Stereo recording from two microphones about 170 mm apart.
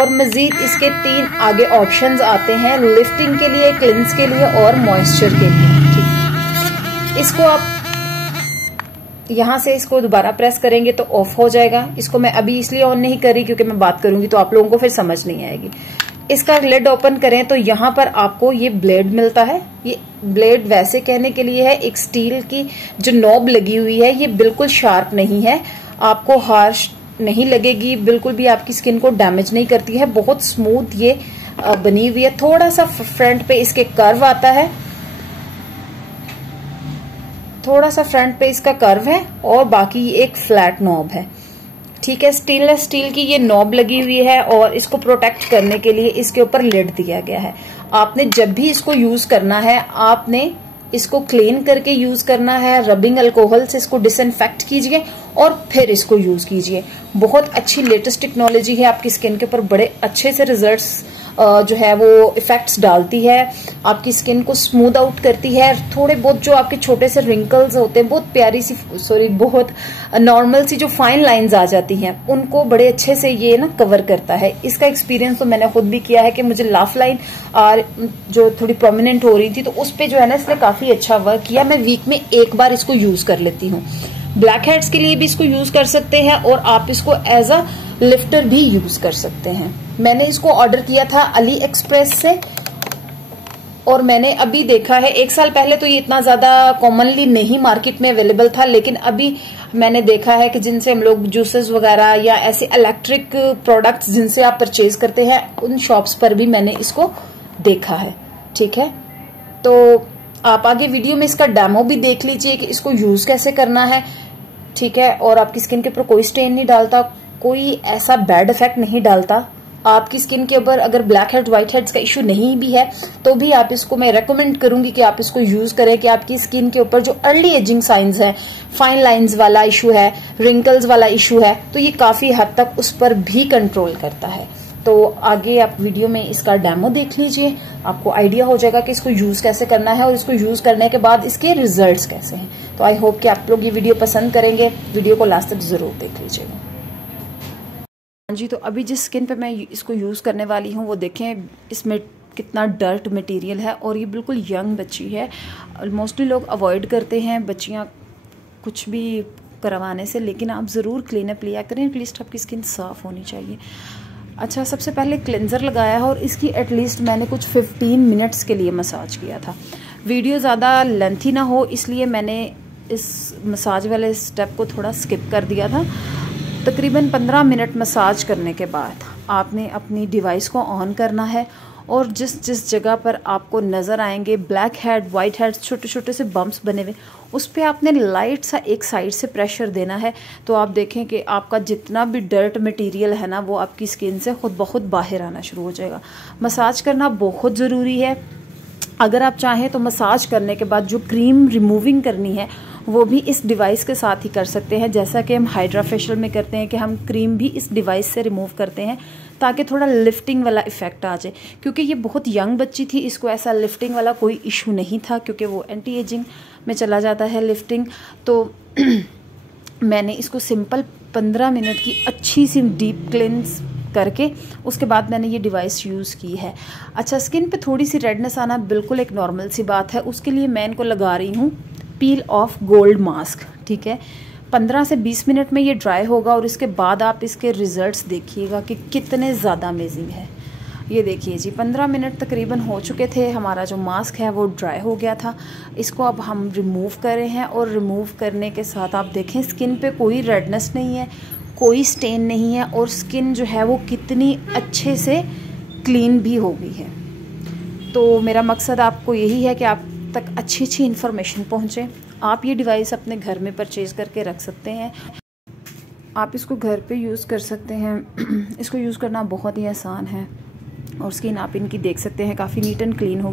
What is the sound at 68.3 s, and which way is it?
A woman's voice, 20° right (ahead or behind).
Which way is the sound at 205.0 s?
5° left (ahead or behind).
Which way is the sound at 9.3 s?
15° right (ahead or behind).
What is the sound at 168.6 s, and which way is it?
A woman's voice, 5° left (ahead or behind).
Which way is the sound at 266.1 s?
Centre (ahead or behind).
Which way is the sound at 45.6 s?
10° right (ahead or behind).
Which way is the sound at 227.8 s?
Centre (ahead or behind).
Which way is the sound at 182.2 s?
Centre (ahead or behind).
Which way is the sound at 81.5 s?
20° right (ahead or behind).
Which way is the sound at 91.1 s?
25° right (ahead or behind).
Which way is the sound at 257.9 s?
Centre (ahead or behind).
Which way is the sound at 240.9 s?
5° right (ahead or behind).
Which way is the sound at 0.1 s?
15° right (ahead or behind).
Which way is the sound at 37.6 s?
20° right (ahead or behind).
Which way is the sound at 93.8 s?
25° right (ahead or behind).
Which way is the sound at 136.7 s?
25° right (ahead or behind).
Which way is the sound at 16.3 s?
15° right (ahead or behind).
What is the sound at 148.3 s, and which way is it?
Speech, 5° right (ahead or behind).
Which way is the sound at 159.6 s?
5° right (ahead or behind).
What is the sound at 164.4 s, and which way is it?
A woman's voice, centre (ahead or behind).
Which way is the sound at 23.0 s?
15° right (ahead or behind).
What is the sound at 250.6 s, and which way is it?
A woman's voice, centre (ahead or behind).